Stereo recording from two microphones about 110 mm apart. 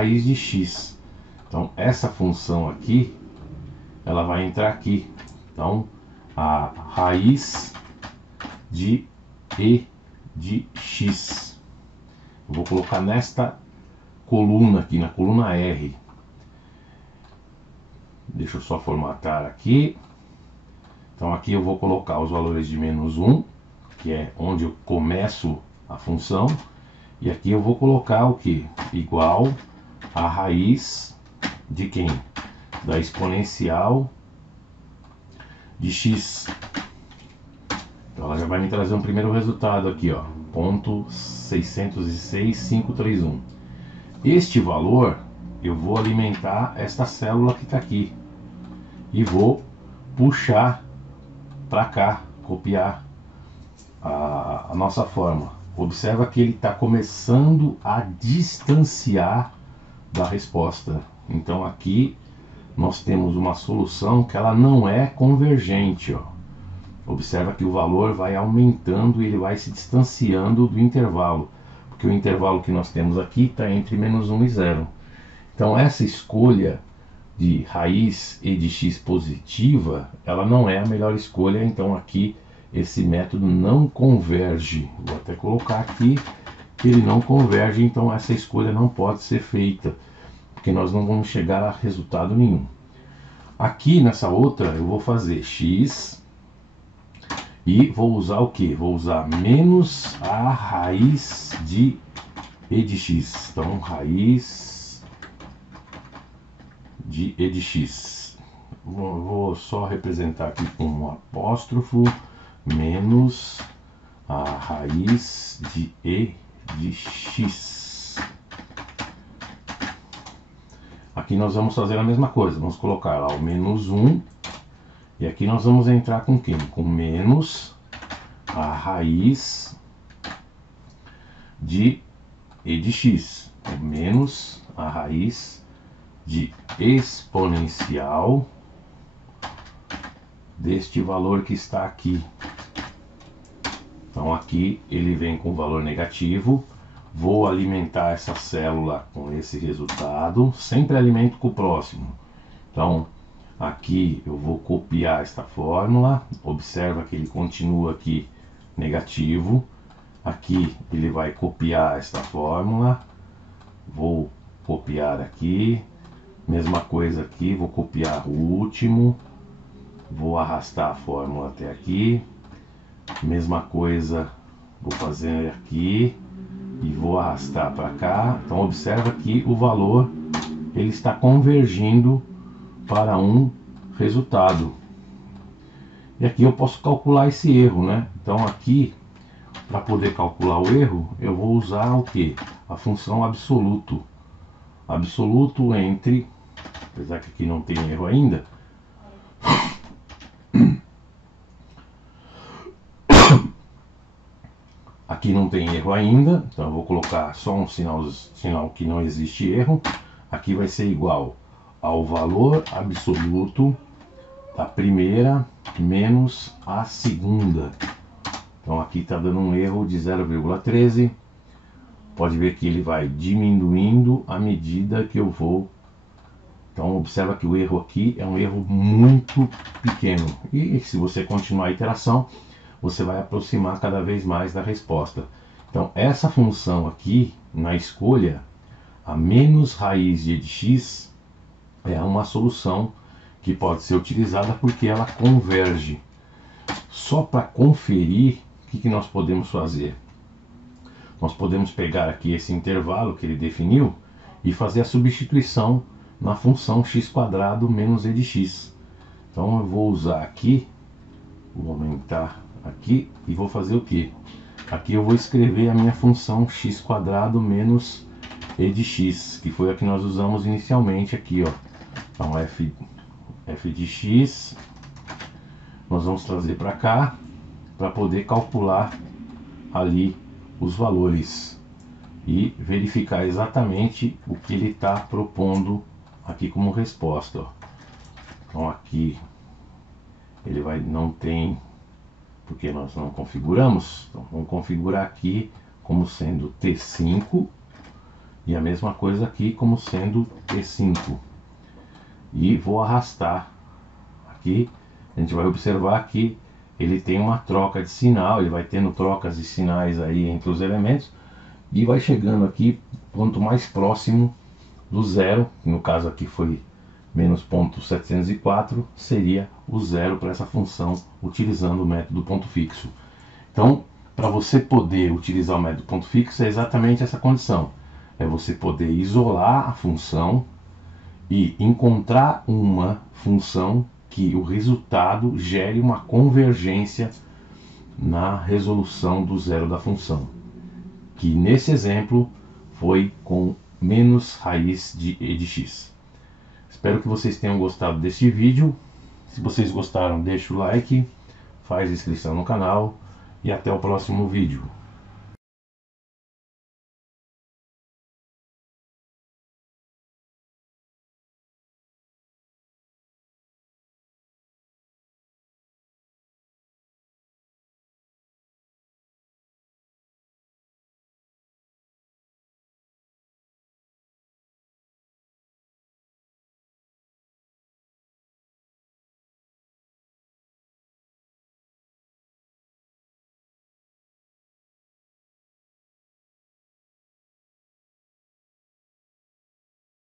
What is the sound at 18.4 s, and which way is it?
Speech, 30° left (ahead or behind).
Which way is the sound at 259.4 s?
15° left (ahead or behind).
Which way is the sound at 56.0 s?
30° left (ahead or behind).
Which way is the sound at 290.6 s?
20° left (ahead or behind).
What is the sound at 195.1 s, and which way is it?
Speech, 15° left (ahead or behind).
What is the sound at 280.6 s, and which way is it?
Speech, 20° left (ahead or behind).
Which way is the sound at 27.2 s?
15° left (ahead or behind).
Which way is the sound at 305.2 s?
20° left (ahead or behind).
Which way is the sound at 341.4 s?
20° left (ahead or behind).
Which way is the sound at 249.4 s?
15° left (ahead or behind).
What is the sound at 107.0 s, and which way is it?
Speech, 20° left (ahead or behind).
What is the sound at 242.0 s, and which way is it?
Speech, 25° left (ahead or behind).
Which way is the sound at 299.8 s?
35° left (ahead or behind).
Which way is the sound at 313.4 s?
30° left (ahead or behind).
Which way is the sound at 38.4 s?
30° left (ahead or behind).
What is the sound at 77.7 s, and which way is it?
Speech, 20° left (ahead or behind).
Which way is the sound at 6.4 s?
20° left (ahead or behind).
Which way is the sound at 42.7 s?
25° left (ahead or behind).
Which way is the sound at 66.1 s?
30° left (ahead or behind).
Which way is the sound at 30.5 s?
10° left (ahead or behind).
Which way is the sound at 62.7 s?
25° left (ahead or behind).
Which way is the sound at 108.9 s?
20° left (ahead or behind).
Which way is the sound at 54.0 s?
20° left (ahead or behind).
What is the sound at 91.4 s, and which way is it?
Speech, 35° left (ahead or behind).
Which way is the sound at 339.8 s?
20° left (ahead or behind).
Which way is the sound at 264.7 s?
30° left (ahead or behind).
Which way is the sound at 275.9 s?
20° left (ahead or behind).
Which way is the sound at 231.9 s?
10° left (ahead or behind).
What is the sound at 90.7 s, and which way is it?
Speech, 15° left (ahead or behind).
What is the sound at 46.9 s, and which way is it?
Speech, 30° left (ahead or behind).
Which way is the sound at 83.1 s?
15° left (ahead or behind).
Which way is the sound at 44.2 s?
20° left (ahead or behind).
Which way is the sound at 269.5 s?
25° left (ahead or behind).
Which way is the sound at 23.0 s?
15° left (ahead or behind).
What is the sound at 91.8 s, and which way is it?
Speech, 20° left (ahead or behind).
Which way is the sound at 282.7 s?
25° left (ahead or behind).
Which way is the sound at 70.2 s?
20° left (ahead or behind).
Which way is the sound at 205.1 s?
20° left (ahead or behind).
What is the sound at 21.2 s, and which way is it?
Speech, 20° left (ahead or behind).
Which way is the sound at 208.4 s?
25° left (ahead or behind).